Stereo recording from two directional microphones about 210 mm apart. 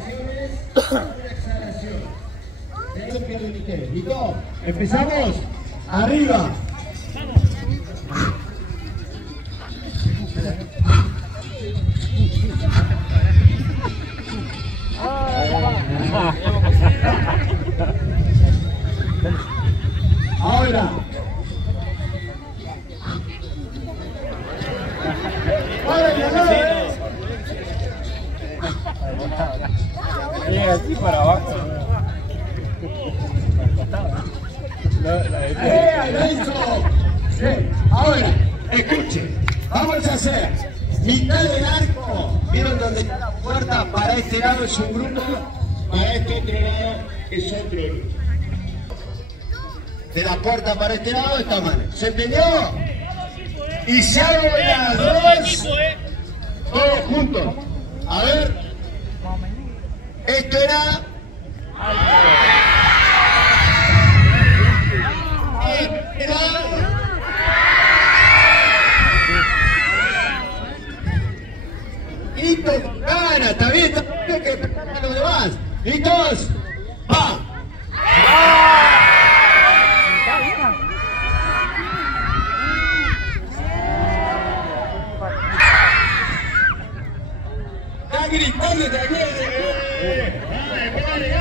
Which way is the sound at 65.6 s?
20° left (ahead or behind).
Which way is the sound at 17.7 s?
15° left (ahead or behind).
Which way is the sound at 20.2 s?
20° left (ahead or behind).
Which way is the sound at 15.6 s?
10° left (ahead or behind).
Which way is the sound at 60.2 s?
15° left (ahead or behind).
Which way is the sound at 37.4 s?
20° left (ahead or behind).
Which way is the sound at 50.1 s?
20° left (ahead or behind).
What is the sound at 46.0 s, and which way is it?
A man's voice, 30° left (ahead or behind).